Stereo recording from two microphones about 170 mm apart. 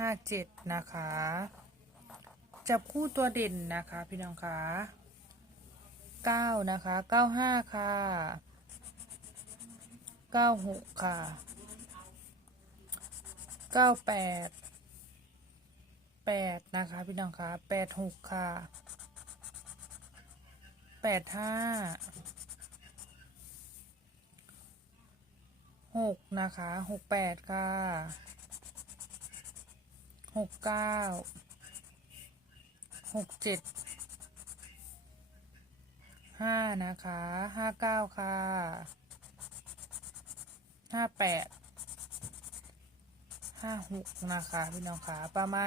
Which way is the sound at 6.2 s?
20° right (ahead or behind).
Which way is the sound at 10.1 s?
25° right (ahead or behind).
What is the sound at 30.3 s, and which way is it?
Speech, 25° right (ahead or behind).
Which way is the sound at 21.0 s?
20° right (ahead or behind).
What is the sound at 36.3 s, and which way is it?
Speech, 25° right (ahead or behind).